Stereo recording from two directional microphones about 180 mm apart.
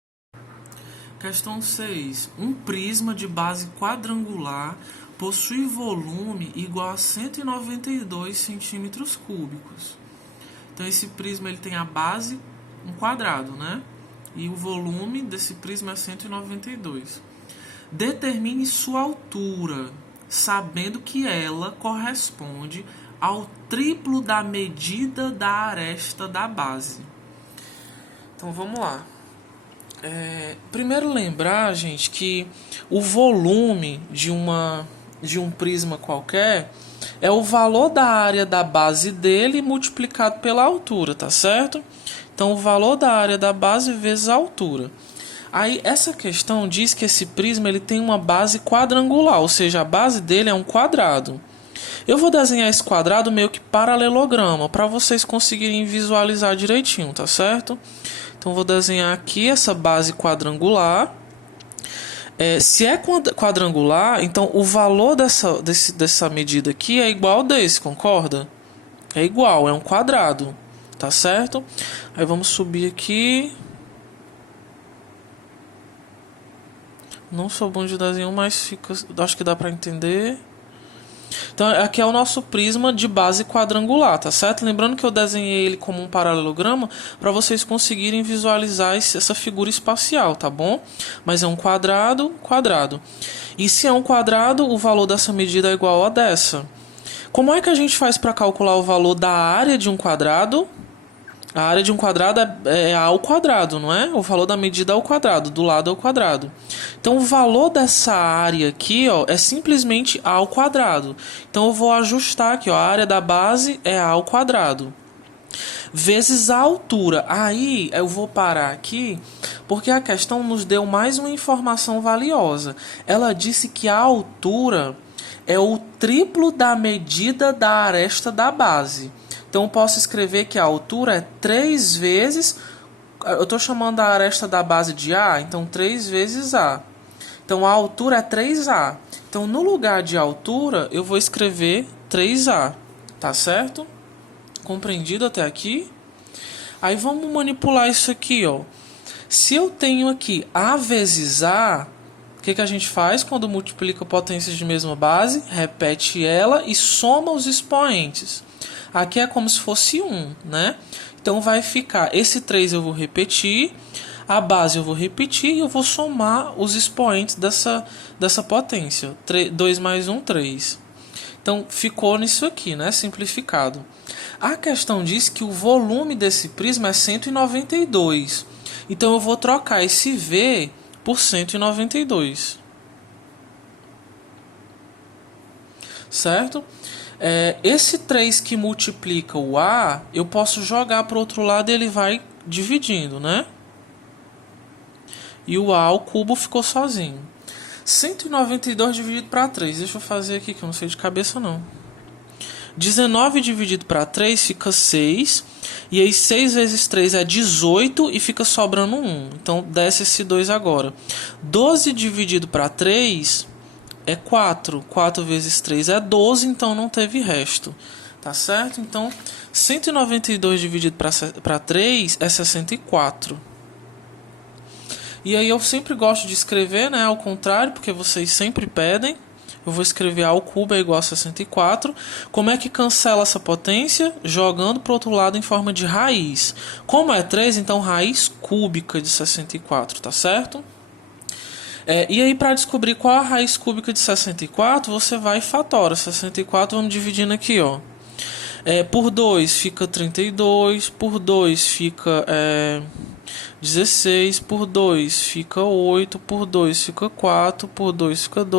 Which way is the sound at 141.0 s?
40° left (ahead or behind).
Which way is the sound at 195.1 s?
35° left (ahead or behind).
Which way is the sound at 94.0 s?
35° left (ahead or behind).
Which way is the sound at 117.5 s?
30° left (ahead or behind).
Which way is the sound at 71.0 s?
40° left (ahead or behind).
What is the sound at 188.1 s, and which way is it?
Speech, 25° left (ahead or behind).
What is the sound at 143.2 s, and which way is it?
Speech, 25° left (ahead or behind).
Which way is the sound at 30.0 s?
20° left (ahead or behind).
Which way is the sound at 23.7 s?
20° left (ahead or behind).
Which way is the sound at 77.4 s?
40° left (ahead or behind).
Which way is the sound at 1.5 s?
20° left (ahead or behind).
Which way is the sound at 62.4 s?
40° left (ahead or behind).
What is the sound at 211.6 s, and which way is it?
Speech, 35° left (ahead or behind).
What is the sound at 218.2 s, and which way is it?
Speech, 20° left (ahead or behind).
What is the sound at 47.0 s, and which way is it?
Speech, 30° left (ahead or behind).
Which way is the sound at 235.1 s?
35° left (ahead or behind).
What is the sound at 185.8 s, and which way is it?
Speech, 25° left (ahead or behind).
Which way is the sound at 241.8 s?
30° left (ahead or behind).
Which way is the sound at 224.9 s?
35° left (ahead or behind).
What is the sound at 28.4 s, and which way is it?
Speech, 10° left (ahead or behind).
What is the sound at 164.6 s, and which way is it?
Speech, 35° left (ahead or behind).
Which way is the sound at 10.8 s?
20° left (ahead or behind).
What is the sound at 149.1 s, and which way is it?
Speech, 25° left (ahead or behind).